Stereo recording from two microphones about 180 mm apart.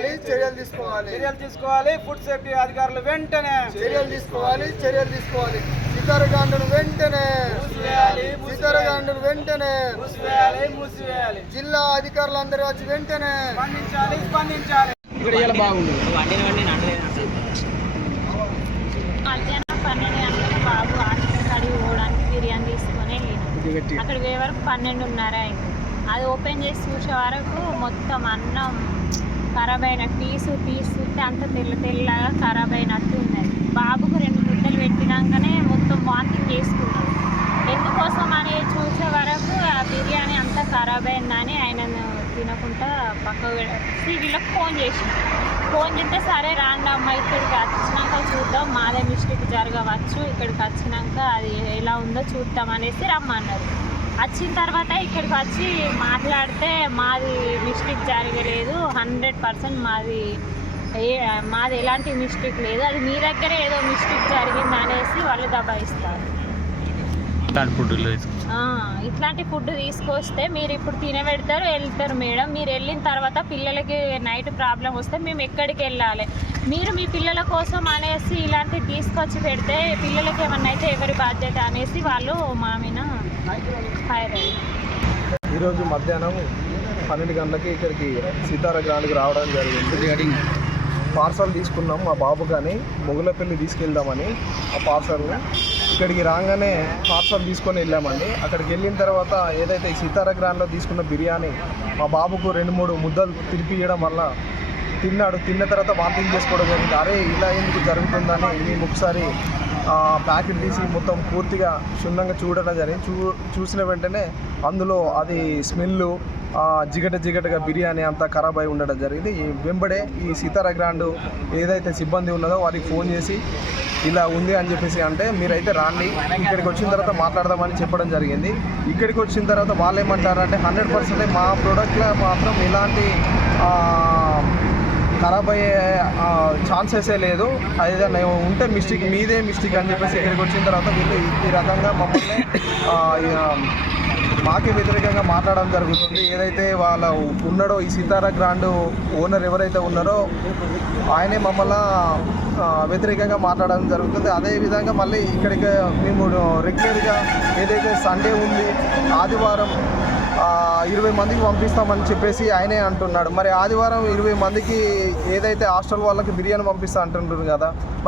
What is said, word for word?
చర్యలు తీసుకోవాలి చర్యలు తీసుకోవాలి ఫుడ్ సేఫ్టీ అధికారులు వెంటనే చర్యలు తీసుకోవాలి చర్యలు తీసుకోవాలి సీతారగాండ్లను వెంటనే సీతారగాండ్లను వెంటనే మూసివేయాలి జిల్లా అధికారులందరూ వచ్చి వెంటనే స్పందించాలి స్పందించాలి ఇక్కడ ఇలా బాగుంది వండిన వండిన మధ్యాహ్నం పన్నెండు గంటలకు బాబు హాస్పిటల్ కాడికి పోవడానికి బిర్యానీ తీసుకొని వెళ్ళినాం అక్కడ పోయే వరకు పన్నెండున్నర అయింది అది ఓపెన్ చేసి చూసే వరకు మొత్తం అన్నం ఖరాబ్ అయినట్టు పీసు తీసుకుంటే అంత తెల్ల తెల్లగా ఖరాబ్ అయినట్టు ఉన్నది బాబుకు రెండు ముద్దలు పెట్టినాకనే మొత్తం వాంతింగ్ చేసుకున్నాడు ఎందుకోసం అని చూసే వరకు ఆ బిర్యానీ అంతా ఖరాబ్ అయిందని ఆయన తినకుండా పక్కకు వీళ్ళకి ఫోన్ చేసి ఫోన్ చేస్తే సరే రాండి అమ్మ ఇక్కడికి వచ్చినాక చూద్దాం మాదే మిస్టేక్ జరగవచ్చు ఇక్కడికి వచ్చినాక అది ఎలా ఉందో చూద్దాం అనేసి రమ్మన్నారు వచ్చిన తర్వాత ఇక్కడికి వచ్చి మాట్లాడితే మాది మిస్టేక్ జరగలేదు హండ్రెడ్ పర్సెంట్ మాది మాది ఎలాంటి మిస్టేక్ లేదు అది మీ దగ్గరే ఏదో మిస్టేక్ జరిగింది అనేసి వాళ్ళు దబాయిస్తారు ఇట్లాంటి ఫుడ్ తీసుకొస్తే మీరు ఇప్పుడు తినబెడతారు వెళ్తారు మేడం మీరు వెళ్ళిన తర్వాత పిల్లలకి నైట్ ప్రాబ్లం వస్తే మేము ఎక్కడికి వెళ్ళాలి మీరు మీ పిల్లల కోసం అనేసి ఇలాంటివి తీసుకొచ్చి పెడితే పిల్లలకి ఏమన్నా అయితే ఎవరి బాధ్యత అనేసి వాళ్ళు మా మీద ఫైర్ అయ్యారు ఈరోజు మధ్యాహ్నం పన్నెండు గంటలకి ఇక్కడికి సీతారగ్రానికి రావడం జరిగింది పార్సల్ తీసుకున్నాం మా బాబు కానీ మొగులపల్లి తీసుకెళ్దామని ఆ పార్సల్ని ఇక్కడికి రాగానే పార్సల్ తీసుకొని వెళ్ళామండి అక్కడికి వెళ్ళిన తర్వాత ఏదైతే సీతారగ్రాన్లో తీసుకున్న బిర్యానీ మా బాబుకు రెండు మూడు ముద్దలు తిరిపియడం వల్ల తిన్నాడు తిన్న తర్వాత వాంతింగ్ చేసుకోవడం జరిగింది అరే ఇలా ఎందుకు జరుగుతుందని మేము ఒకసారి ప్యాకెట్ తీసి మొత్తం పూర్తిగా క్షుణ్ణంగా చూడడం జరిగింది చూ చూసిన వెంటనే అందులో అది స్మెల్ జిగట జిగటగా బిర్యానీ అంతా ఖరాబ్ అయి ఉండడం జరిగింది వెంబడే ఈ సీతారగ్రాండ్ ఏదైతే సిబ్బంది ఉన్నదో వారికి ఫోన్ చేసి ఇలా ఉంది అని చెప్పేసి అంటే మీరైతే రాండి ఇక్కడికి వచ్చిన తర్వాత మాట్లాడదామని చెప్పడం జరిగింది ఇక్కడికి వచ్చిన తర్వాత వాళ్ళు ఏమంటారంటే హండ్రెడ్ పర్సెంట్ మా ప్రోడక్ట్లో మాత్రం ఇలాంటి ఖరాబ్ అయ్యే ఛాన్సెసే లేదు ఏదైనా ఉంటే మిస్టేక్ మీదే మిస్టేక్ అని చెప్పేసి ఇక్కడికి వచ్చిన తర్వాత వీళ్ళు ఈ రకంగా మమ్మల్ని మాకే వ్యతిరేకంగా మాట్లాడడం జరుగుతుంది ఏదైతే వాళ్ళ ఉన్నాడో ఈ సీతారగ్రాండ్ ఓనర్ ఎవరైతే ఉన్నారో ఆయనే మమ్మల్ని వ్యతిరేకంగా మాట్లాడడం జరుగుతుంది అదేవిధంగా మళ్ళీ ఇక్కడికి మేము రెగ్యులర్గా ఏదైతే సండే ఉంది ఆదివారం ఇరవై మందికి పంపిస్తామని చెప్పేసి ఆయనే అంటున్నాడు మరి ఆదివారం ఇరవై మందికి ఏదైతే హాస్టల్ వాళ్ళకి బిర్యానీ పంపిస్తా అంటున్నారు కదా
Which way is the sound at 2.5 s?
Centre (ahead or behind).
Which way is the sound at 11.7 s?
15° right (ahead or behind).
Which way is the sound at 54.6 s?
25° left (ahead or behind).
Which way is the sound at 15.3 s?
50° left (ahead or behind).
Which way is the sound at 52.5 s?
25° left (ahead or behind).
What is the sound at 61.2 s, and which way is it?
Speech, 30° left (ahead or behind).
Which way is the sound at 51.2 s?
30° left (ahead or behind).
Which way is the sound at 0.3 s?
15° right (ahead or behind).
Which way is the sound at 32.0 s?
25° left (ahead or behind).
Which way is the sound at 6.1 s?
10° right (ahead or behind).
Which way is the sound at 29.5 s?
25° left (ahead or behind).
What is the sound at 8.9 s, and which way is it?
Speech, 15° right (ahead or behind).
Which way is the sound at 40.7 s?
30° left (ahead or behind).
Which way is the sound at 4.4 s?
10° right (ahead or behind).